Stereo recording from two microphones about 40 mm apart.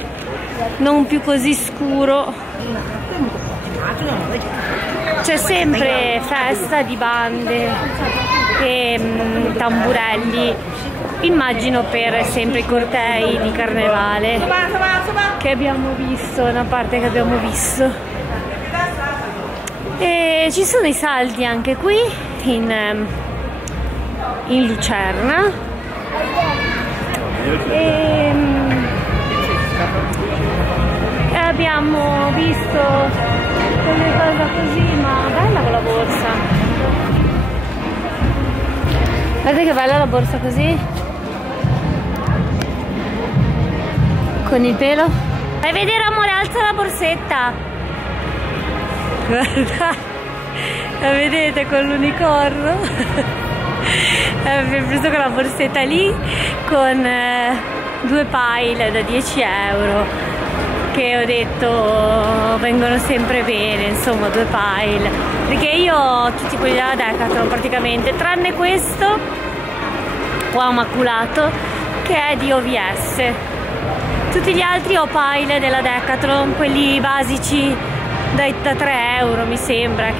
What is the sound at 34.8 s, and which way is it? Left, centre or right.
Music, right.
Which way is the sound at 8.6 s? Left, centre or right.
Centre.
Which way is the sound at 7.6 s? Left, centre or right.
Left.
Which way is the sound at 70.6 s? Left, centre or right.
Centre.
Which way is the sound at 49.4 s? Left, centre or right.
Centre.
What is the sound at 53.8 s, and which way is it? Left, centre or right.
Speech, centre.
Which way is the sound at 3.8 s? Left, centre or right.
Right.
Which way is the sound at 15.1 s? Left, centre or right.
Centre.